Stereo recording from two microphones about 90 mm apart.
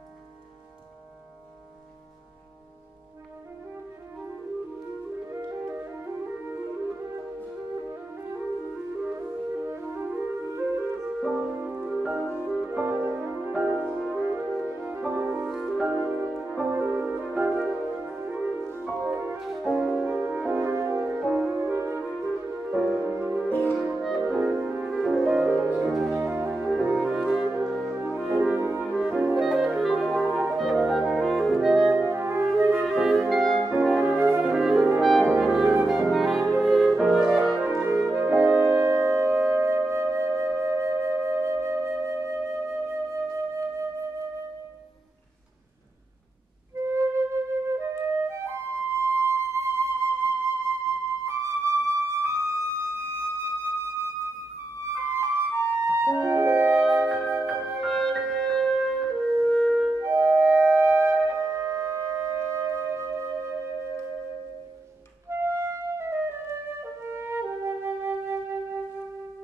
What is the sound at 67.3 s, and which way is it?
Flute, 25° right (ahead or behind).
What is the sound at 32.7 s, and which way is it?
Clarinet, centre (ahead or behind).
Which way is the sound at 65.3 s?
30° right (ahead or behind).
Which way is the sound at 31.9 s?
25° right (ahead or behind).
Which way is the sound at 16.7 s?
20° right (ahead or behind).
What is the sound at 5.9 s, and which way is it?
Flute, 25° right (ahead or behind).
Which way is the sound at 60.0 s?
25° right (ahead or behind).